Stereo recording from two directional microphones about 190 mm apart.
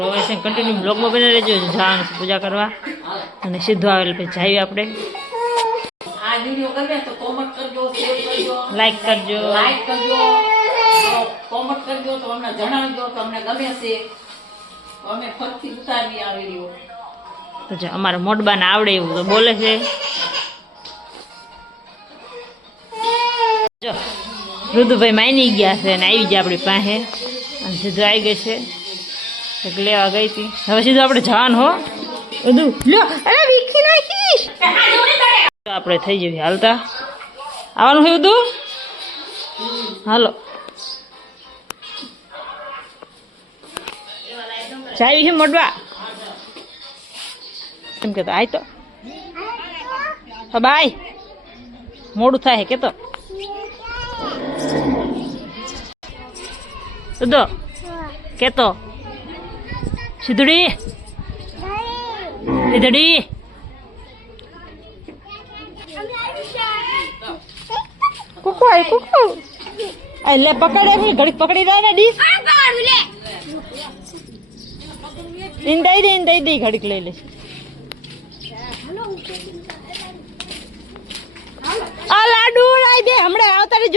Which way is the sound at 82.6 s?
20° left (ahead or behind).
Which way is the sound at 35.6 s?
Centre (ahead or behind).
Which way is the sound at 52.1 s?
5° right (ahead or behind).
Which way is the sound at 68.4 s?
10° right (ahead or behind).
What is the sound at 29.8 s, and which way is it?
A man's voice, 10° left (ahead or behind).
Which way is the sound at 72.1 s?
45° right (ahead or behind).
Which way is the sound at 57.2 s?
Centre (ahead or behind).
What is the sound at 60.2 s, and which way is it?
Speech, 5° left (ahead or behind).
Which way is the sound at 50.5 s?
5° right (ahead or behind).